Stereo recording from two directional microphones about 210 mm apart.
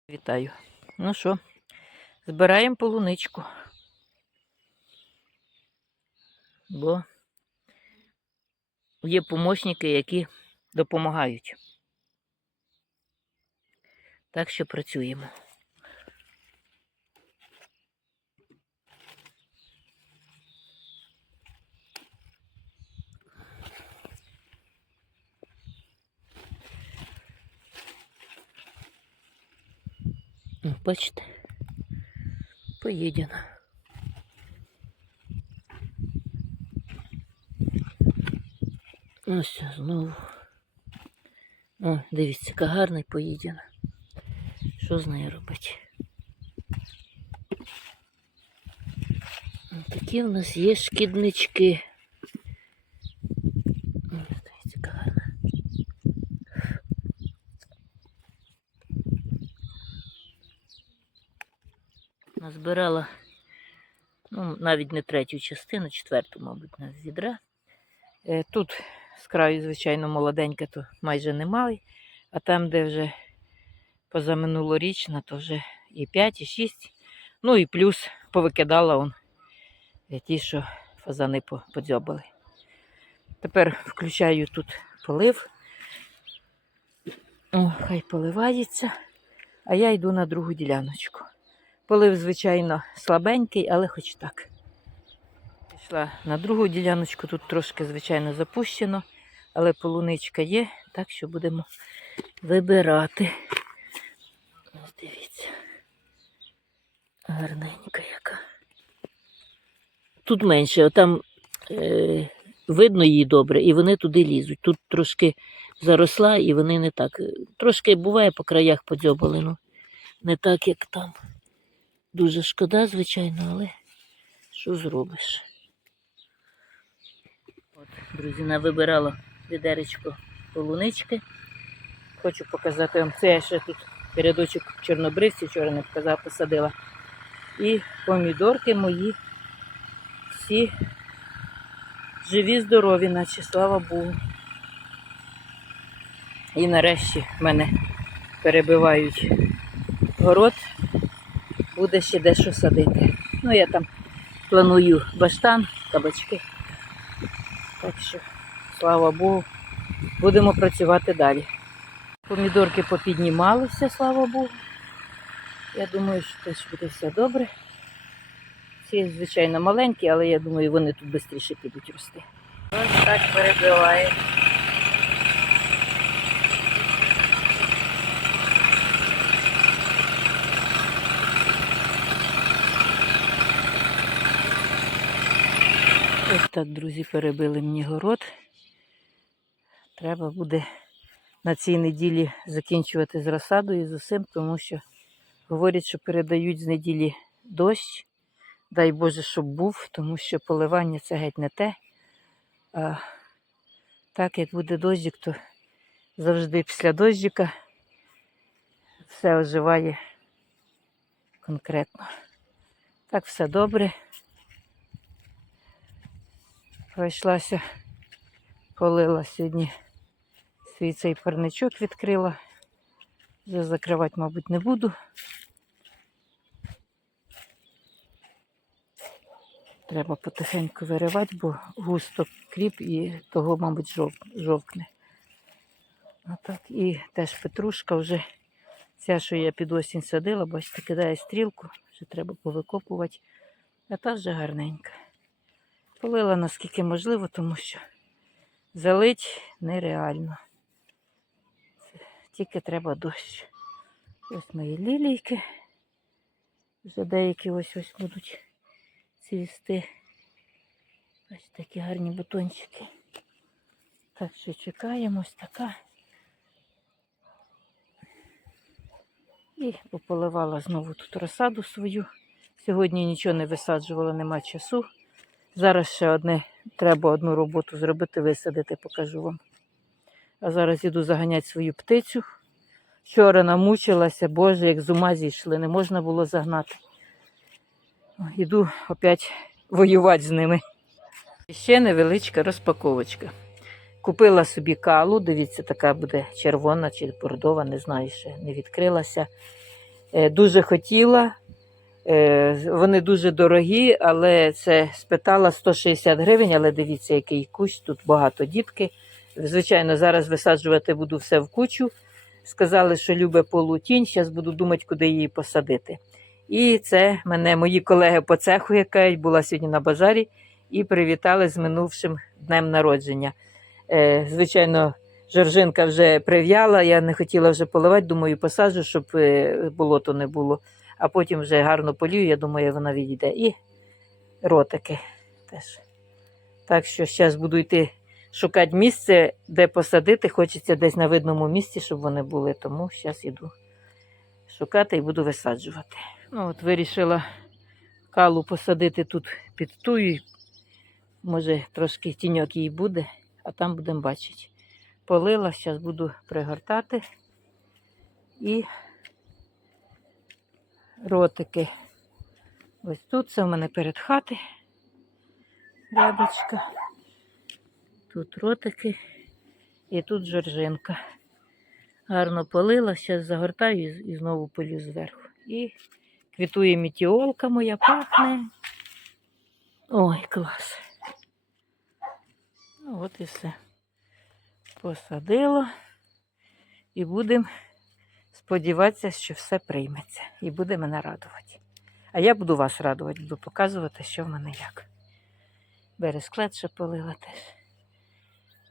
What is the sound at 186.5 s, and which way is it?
Speech, centre (ahead or behind).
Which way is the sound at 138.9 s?
35° right (ahead or behind).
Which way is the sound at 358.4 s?
15° right (ahead or behind).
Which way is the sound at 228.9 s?
45° left (ahead or behind).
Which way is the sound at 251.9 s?
10° right (ahead or behind).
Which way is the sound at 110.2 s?
25° right (ahead or behind).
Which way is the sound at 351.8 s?
15° right (ahead or behind).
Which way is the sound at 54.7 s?
15° right (ahead or behind).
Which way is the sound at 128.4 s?
5° right (ahead or behind).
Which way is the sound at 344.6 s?
5° right (ahead or behind).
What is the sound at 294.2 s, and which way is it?
Speech, 10° right (ahead or behind).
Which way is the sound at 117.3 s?
25° right (ahead or behind).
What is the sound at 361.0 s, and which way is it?
Speech, 15° right (ahead or behind).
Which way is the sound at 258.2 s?
10° right (ahead or behind).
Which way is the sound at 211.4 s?
5° right (ahead or behind).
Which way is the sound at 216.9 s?
5° right (ahead or behind).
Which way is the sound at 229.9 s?
20° right (ahead or behind).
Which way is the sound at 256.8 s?
15° right (ahead or behind).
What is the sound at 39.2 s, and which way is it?
Speech, 30° right (ahead or behind).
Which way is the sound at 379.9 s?
25° right (ahead or behind).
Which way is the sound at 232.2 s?
10° right (ahead or behind).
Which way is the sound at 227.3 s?
50° left (ahead or behind).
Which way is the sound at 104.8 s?
20° right (ahead or behind).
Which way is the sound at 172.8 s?
25° right (ahead or behind).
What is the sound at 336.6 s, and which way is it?
Speech, 10° right (ahead or behind).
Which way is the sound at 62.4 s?
5° left (ahead or behind).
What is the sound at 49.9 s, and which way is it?
Speech, 35° right (ahead or behind).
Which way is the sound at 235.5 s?
50° left (ahead or behind).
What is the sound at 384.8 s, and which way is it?
Speech, centre (ahead or behind).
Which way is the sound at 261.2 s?
Centre (ahead or behind).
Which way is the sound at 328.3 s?
5° right (ahead or behind).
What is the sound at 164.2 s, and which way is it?
Speech, centre (ahead or behind).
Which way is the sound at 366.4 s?
20° right (ahead or behind).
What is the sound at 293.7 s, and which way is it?
Music, centre (ahead or behind).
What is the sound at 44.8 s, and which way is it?
Speech, 35° right (ahead or behind).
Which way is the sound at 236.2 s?
5° right (ahead or behind).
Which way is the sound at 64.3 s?
Centre (ahead or behind).